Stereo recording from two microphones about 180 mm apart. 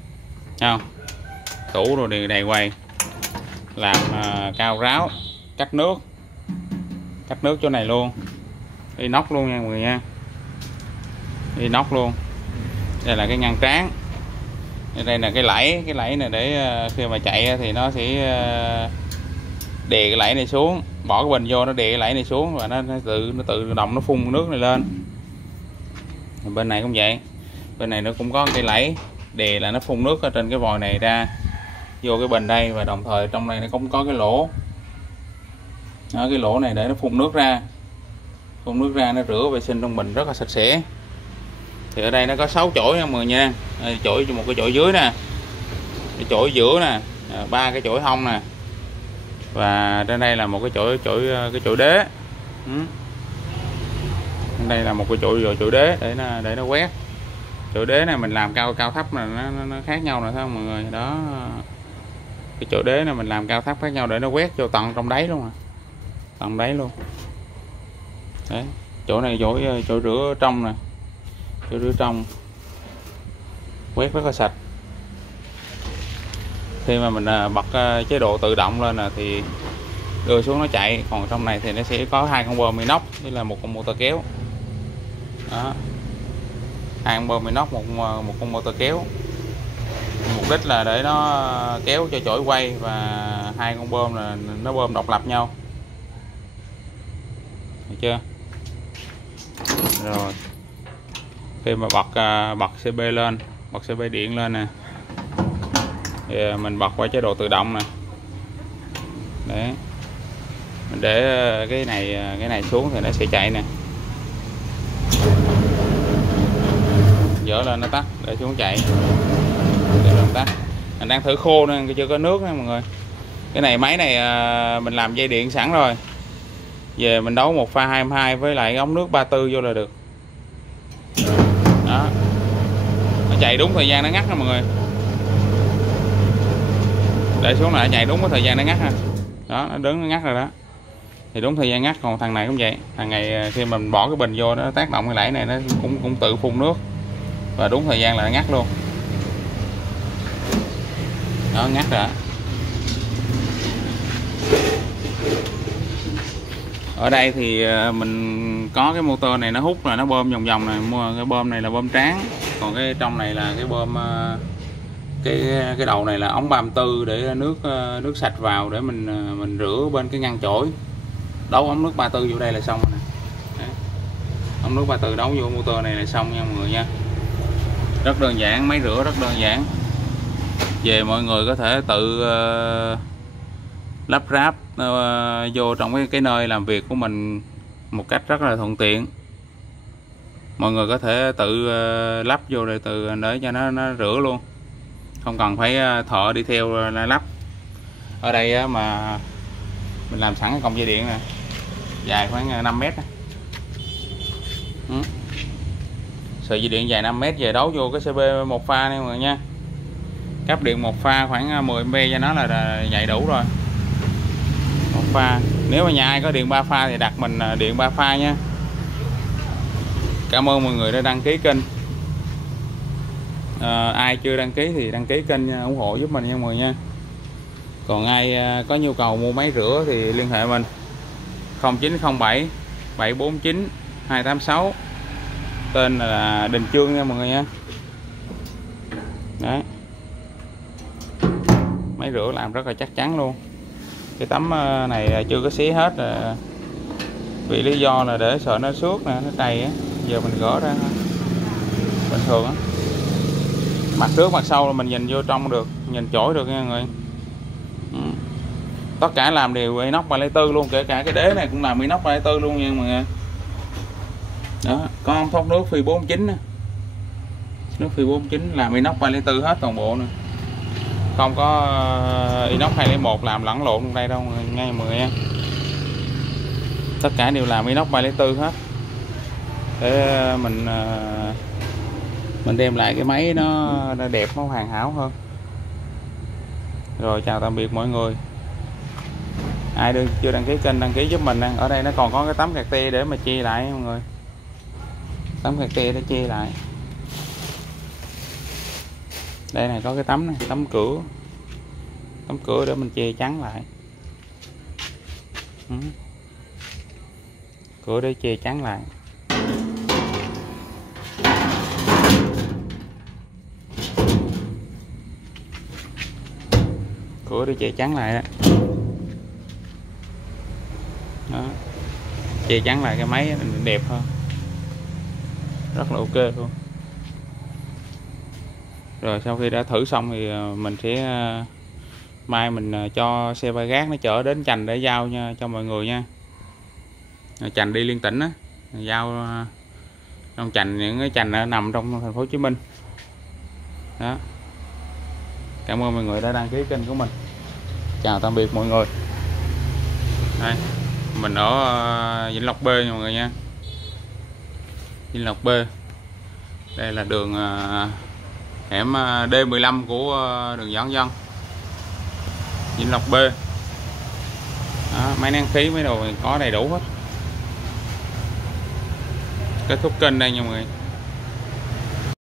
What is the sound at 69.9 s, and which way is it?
Speech, 5° left (ahead or behind).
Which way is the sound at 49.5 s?
5° left (ahead or behind).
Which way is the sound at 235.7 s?
5° left (ahead or behind).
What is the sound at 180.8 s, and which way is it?
Speech, 5° right (ahead or behind).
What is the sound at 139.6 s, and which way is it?
Speech, centre (ahead or behind).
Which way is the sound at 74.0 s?
20° right (ahead or behind).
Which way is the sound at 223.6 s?
10° left (ahead or behind).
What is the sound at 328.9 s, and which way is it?
Speech, 5° left (ahead or behind).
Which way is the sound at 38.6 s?
5° right (ahead or behind).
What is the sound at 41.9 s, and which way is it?
Speech, 10° left (ahead or behind).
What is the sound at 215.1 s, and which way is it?
Speech, 5° right (ahead or behind).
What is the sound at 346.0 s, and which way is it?
Speech, 15° left (ahead or behind).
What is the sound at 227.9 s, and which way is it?
Speech, 30° left (ahead or behind).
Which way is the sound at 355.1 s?
Centre (ahead or behind).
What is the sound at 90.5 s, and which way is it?
Speech, 5° right (ahead or behind).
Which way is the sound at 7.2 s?
5° right (ahead or behind).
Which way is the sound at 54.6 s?
10° left (ahead or behind).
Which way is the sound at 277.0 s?
5° left (ahead or behind).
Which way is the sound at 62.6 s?
Centre (ahead or behind).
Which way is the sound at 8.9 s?
5° left (ahead or behind).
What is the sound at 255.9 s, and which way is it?
Speech, 5° left (ahead or behind).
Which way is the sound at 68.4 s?
Centre (ahead or behind).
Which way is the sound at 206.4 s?
Centre (ahead or behind).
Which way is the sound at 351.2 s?
Centre (ahead or behind).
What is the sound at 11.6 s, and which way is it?
Speech, 5° left (ahead or behind).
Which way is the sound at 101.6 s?
5° left (ahead or behind).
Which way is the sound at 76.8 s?
10° right (ahead or behind).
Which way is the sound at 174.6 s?
10° left (ahead or behind).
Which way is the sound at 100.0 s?
10° left (ahead or behind).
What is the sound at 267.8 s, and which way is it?
A man's voice, 5° right (ahead or behind).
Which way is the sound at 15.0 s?
Centre (ahead or behind).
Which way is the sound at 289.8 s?
15° left (ahead or behind).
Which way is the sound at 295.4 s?
20° left (ahead or behind).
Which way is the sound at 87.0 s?
5° right (ahead or behind).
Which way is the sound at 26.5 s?
10° left (ahead or behind).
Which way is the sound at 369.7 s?
Centre (ahead or behind).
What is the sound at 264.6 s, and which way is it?
A man's voice, centre (ahead or behind).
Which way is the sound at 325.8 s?
5° left (ahead or behind).